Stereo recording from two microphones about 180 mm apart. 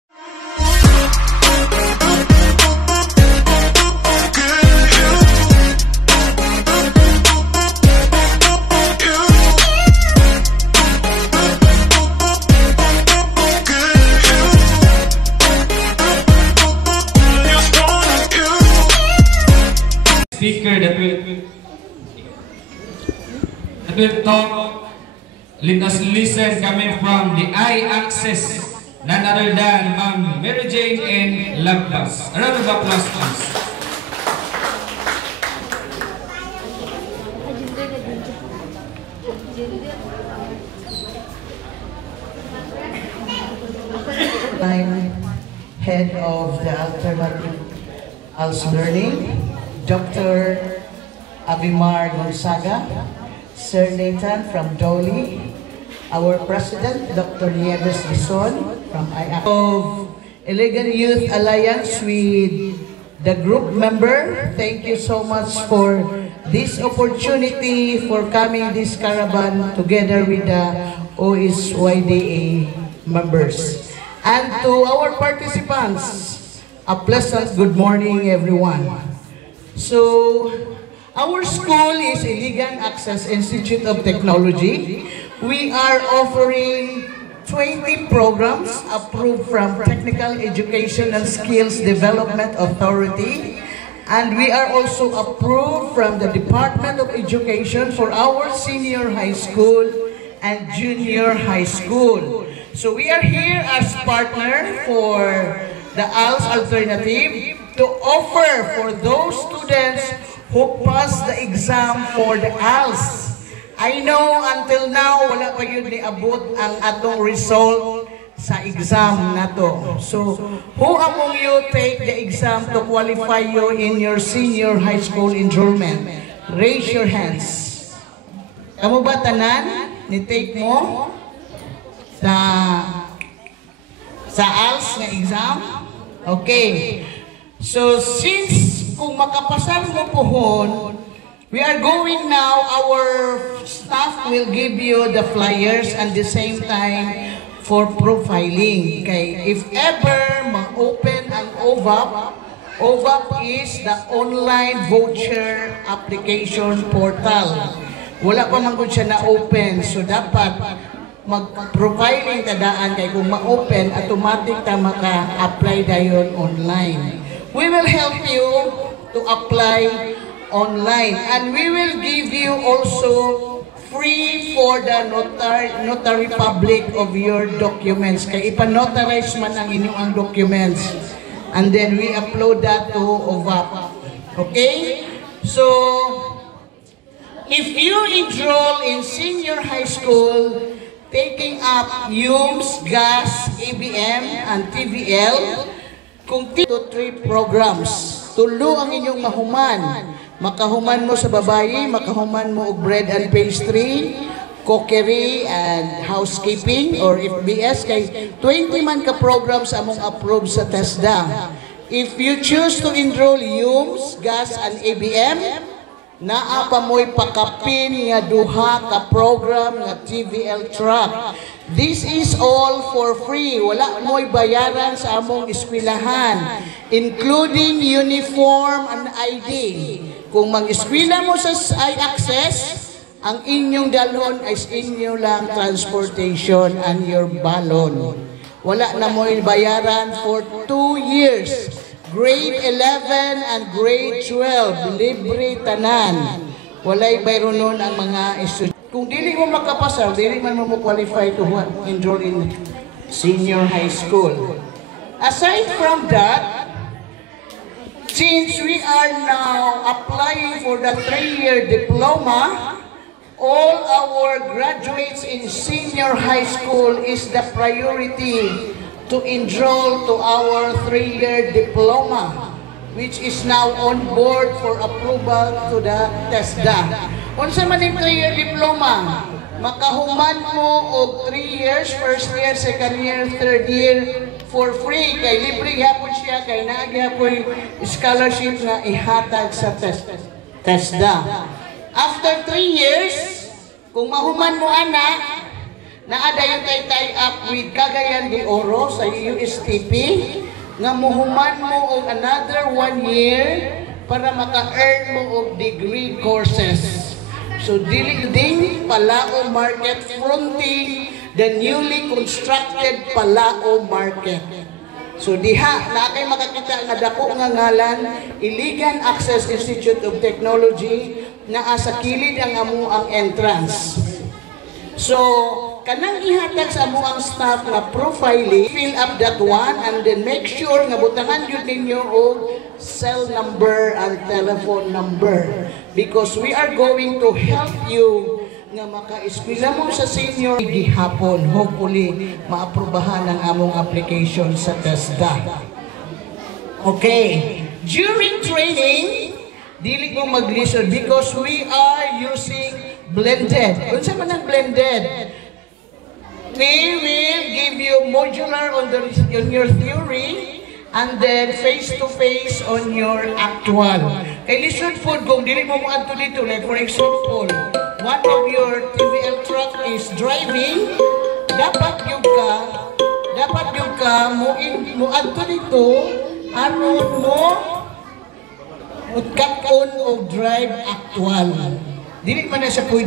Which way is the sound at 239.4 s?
60° right (ahead or behind).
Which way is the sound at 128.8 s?
60° right (ahead or behind).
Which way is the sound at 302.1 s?
40° right (ahead or behind).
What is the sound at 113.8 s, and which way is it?
A man's voice, 40° right (ahead or behind).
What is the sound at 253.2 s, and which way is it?
A man's voice, 45° right (ahead or behind).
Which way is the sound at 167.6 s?
25° right (ahead or behind).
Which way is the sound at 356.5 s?
45° right (ahead or behind).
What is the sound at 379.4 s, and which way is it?
A man's voice, 45° right (ahead or behind).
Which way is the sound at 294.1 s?
40° right (ahead or behind).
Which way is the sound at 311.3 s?
65° right (ahead or behind).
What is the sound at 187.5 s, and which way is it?
A woman's voice, 50° right (ahead or behind).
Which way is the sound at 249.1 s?
35° right (ahead or behind).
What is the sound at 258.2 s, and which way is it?
A man's voice, 40° right (ahead or behind).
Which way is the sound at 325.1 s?
45° right (ahead or behind).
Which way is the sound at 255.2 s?
45° right (ahead or behind).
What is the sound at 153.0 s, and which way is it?
Music, 85° right.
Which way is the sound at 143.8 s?
40° right (ahead or behind).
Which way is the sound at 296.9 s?
40° right (ahead or behind).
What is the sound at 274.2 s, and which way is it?
A man's voice, 45° right (ahead or behind).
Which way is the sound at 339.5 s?
40° right (ahead or behind).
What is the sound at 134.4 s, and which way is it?
Speech, 45° right (ahead or behind).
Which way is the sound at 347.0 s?
55° right (ahead or behind).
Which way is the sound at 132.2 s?
50° right (ahead or behind).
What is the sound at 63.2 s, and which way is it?
A woman's voice, 35° right (ahead or behind).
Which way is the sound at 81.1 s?
40° right (ahead or behind).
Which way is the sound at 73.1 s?
25° right (ahead or behind).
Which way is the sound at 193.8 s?
45° right (ahead or behind).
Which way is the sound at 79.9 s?
40° right (ahead or behind).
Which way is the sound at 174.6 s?
40° right (ahead or behind).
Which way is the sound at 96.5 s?
40° right (ahead or behind).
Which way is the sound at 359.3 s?
40° right (ahead or behind).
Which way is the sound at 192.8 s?
90° right.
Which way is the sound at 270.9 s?
40° right (ahead or behind).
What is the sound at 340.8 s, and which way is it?
A man's voice, 25° right (ahead or behind).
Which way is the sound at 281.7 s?
35° right (ahead or behind).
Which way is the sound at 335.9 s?
40° right (ahead or behind).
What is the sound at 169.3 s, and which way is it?
Speech, 30° right (ahead or behind).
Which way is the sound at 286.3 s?
40° right (ahead or behind).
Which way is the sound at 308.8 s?
65° right (ahead or behind).